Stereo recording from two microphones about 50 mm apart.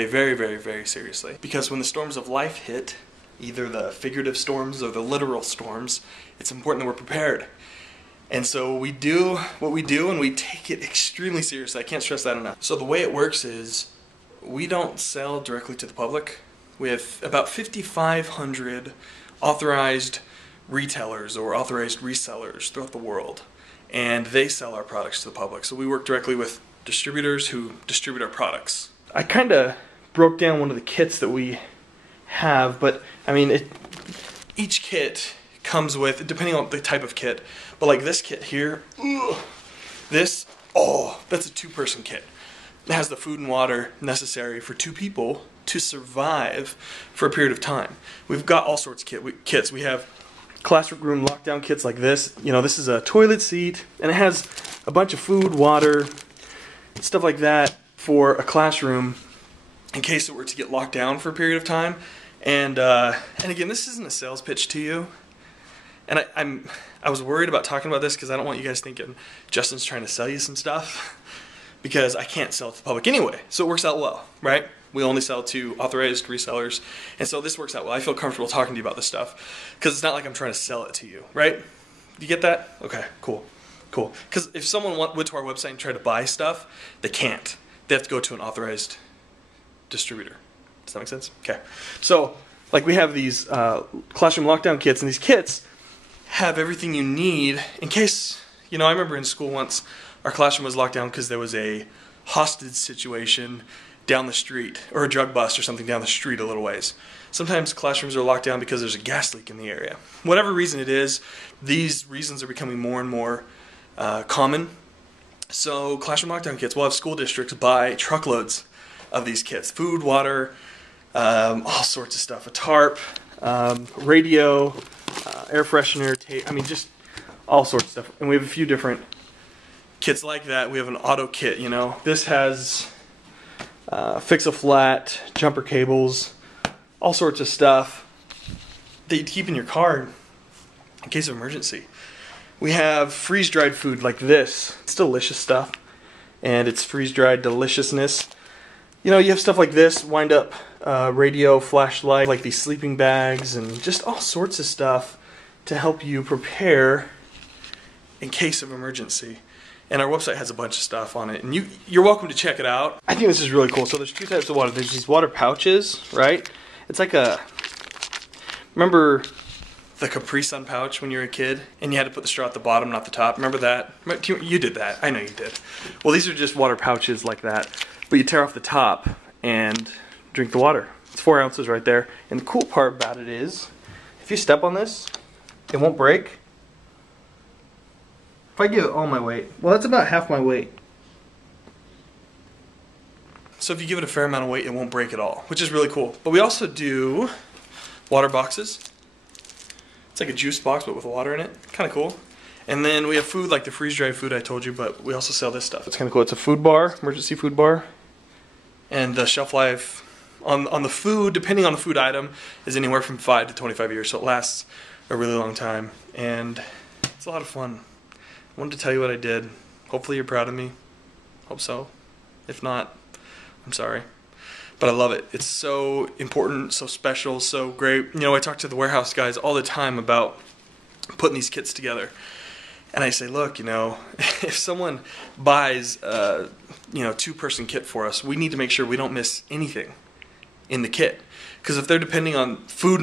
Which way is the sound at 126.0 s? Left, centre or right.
Centre.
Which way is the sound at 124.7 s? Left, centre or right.
Centre.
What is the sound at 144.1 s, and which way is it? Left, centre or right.
Speech, right.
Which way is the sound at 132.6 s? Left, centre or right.
Centre.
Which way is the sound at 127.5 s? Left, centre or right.
Centre.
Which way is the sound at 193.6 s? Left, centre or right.
Centre.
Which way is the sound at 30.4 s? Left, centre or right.
Right.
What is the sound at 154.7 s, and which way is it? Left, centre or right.
Speech, centre.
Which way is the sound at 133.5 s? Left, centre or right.
Centre.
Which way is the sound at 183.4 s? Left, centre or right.
Centre.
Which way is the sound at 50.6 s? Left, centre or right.
Right.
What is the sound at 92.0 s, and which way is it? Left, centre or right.
A man's voice, right.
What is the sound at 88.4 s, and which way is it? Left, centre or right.
Speech, centre.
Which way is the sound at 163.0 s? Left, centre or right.
Centre.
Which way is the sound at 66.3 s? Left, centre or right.
Centre.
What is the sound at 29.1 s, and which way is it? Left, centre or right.
Speech, right.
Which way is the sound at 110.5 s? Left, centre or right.
Centre.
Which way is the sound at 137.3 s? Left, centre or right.
Left.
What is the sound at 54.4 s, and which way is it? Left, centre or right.
Speech, centre.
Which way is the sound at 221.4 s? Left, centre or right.
Centre.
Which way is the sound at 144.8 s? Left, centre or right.
Centre.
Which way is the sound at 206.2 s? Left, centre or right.
Centre.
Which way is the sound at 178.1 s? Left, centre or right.
Right.